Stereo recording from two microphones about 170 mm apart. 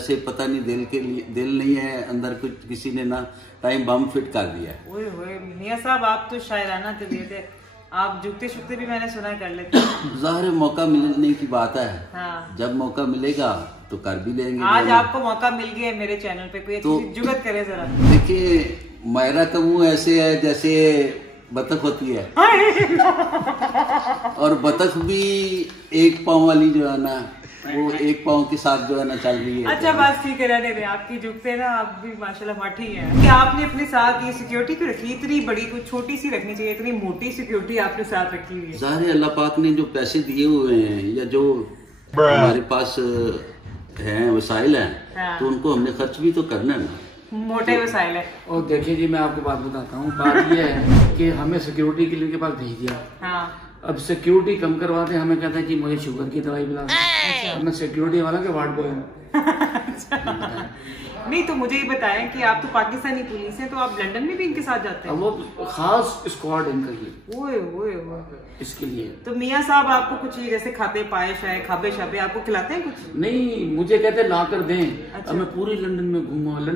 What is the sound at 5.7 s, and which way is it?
A man's voice, 5° left (ahead or behind).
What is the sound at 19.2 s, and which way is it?
A man's voice, 15° right (ahead or behind).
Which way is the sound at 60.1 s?
Centre (ahead or behind).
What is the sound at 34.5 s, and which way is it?
A woman's voice, centre (ahead or behind).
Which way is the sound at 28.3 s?
20° right (ahead or behind).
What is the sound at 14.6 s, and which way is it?
A man's voice, centre (ahead or behind).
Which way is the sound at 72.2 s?
15° right (ahead or behind).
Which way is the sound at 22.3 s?
5° left (ahead or behind).